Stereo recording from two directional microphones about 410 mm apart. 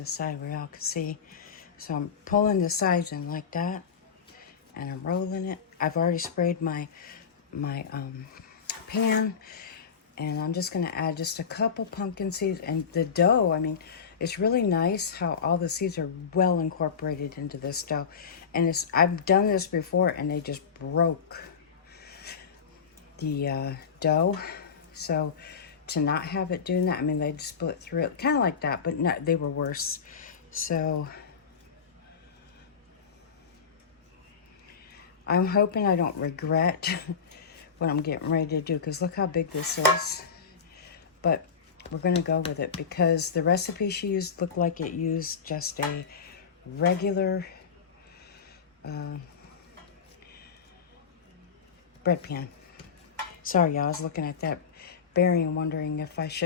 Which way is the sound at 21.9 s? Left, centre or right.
Left.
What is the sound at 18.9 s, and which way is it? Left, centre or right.
Speech, left.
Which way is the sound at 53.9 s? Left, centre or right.
Left.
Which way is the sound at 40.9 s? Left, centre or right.
Left.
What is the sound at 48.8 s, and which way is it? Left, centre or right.
Speech, left.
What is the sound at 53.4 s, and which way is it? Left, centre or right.
Speech, centre.